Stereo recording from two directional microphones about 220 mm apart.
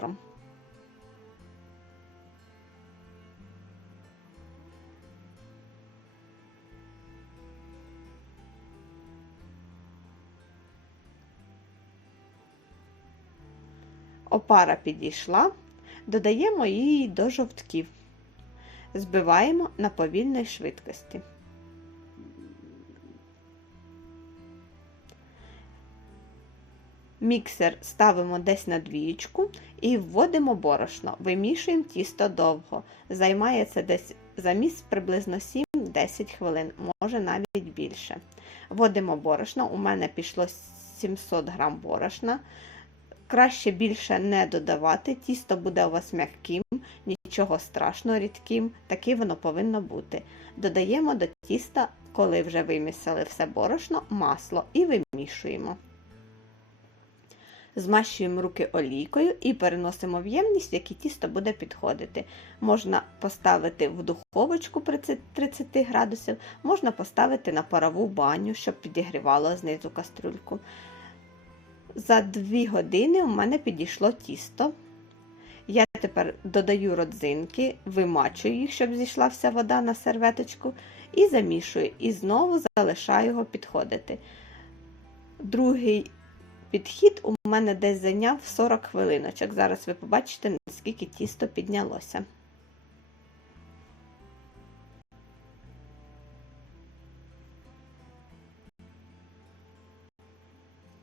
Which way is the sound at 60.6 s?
30° left (ahead or behind).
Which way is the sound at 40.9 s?
30° left (ahead or behind).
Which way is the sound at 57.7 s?
30° left (ahead or behind).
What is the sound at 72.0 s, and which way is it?
Speech, 30° left (ahead or behind).